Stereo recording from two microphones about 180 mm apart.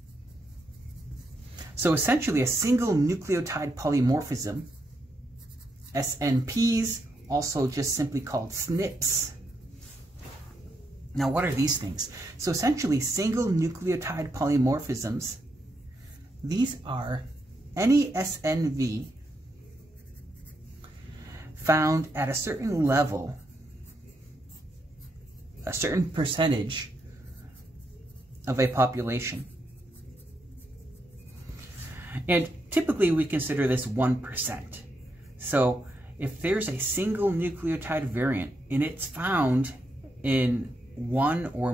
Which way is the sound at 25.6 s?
15° right (ahead or behind).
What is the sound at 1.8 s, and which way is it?
Speech, 10° right (ahead or behind).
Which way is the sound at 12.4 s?
15° right (ahead or behind).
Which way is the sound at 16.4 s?
25° right (ahead or behind).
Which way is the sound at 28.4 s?
15° right (ahead or behind).